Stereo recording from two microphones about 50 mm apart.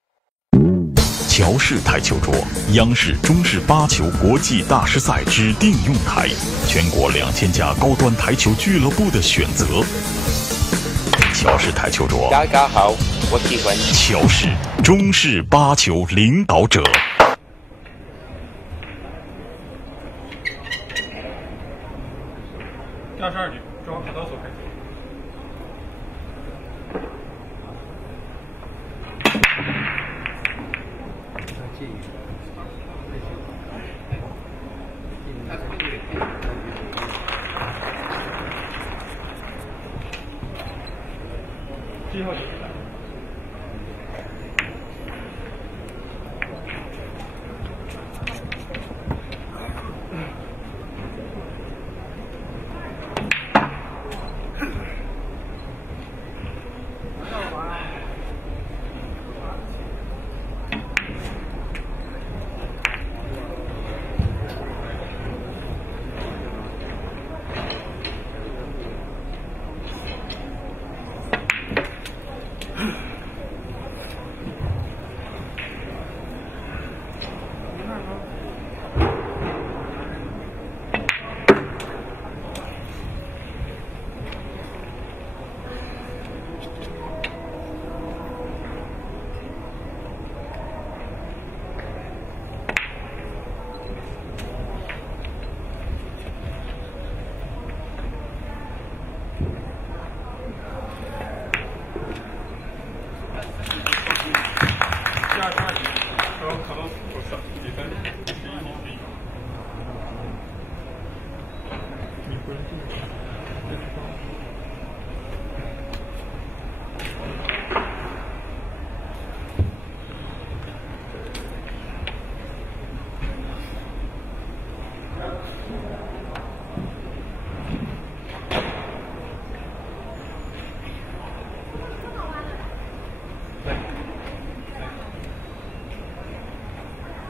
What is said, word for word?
乔氏台球桌，央视中式八球国际大师赛指定用台，全国两千家高端台球俱乐部的选择。乔氏台球桌，大家好，我喜欢乔氏中式八球领导者。第二十二局，中华卡刀所开始。 最后一个。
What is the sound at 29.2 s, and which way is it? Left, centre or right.
Arrow, right.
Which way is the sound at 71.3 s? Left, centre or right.
Centre.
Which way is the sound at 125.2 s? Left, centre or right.
Right.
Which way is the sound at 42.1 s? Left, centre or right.
Right.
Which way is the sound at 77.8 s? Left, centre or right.
Right.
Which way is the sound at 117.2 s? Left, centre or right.
Right.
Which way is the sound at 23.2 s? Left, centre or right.
Centre.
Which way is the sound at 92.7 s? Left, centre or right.
Centre.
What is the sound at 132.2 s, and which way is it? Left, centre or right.
Vehicle, right.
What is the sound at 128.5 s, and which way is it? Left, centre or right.
Thump, right.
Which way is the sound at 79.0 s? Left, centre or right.
Right.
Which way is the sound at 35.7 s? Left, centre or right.
Right.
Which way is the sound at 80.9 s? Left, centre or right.
Centre.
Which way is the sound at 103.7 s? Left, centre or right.
Left.